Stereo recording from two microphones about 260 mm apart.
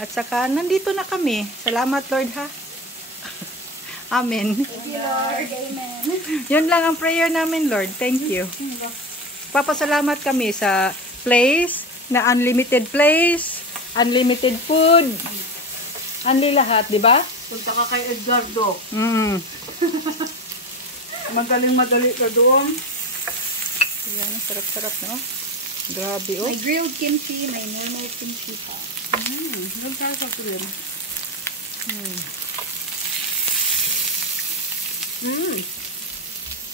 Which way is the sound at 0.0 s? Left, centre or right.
Centre.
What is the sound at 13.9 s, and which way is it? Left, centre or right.
Speech, centre.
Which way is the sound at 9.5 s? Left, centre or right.
Centre.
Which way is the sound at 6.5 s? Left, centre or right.
Centre.